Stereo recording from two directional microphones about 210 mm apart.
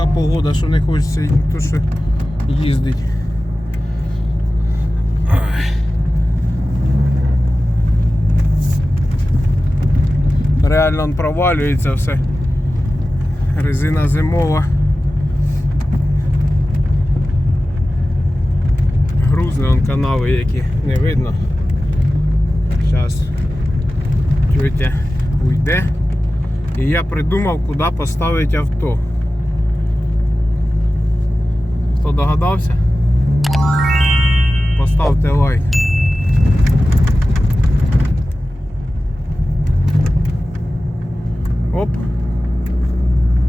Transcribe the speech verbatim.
Погода, що не хочеться ніхто що їздить. Реально он провалюється все. Резина зимова. Грузне, он канави які не видно. Зараз тетя уйде. І я придумав, куди поставити авто. Хто догадався? Поставте лайк. Оп.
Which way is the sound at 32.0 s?
10° left (ahead or behind).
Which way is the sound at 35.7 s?
Centre (ahead or behind).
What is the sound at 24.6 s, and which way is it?
Speech, 10° left (ahead or behind).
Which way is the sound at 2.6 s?
25° left (ahead or behind).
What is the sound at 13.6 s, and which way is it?
Speech, 10° left (ahead or behind).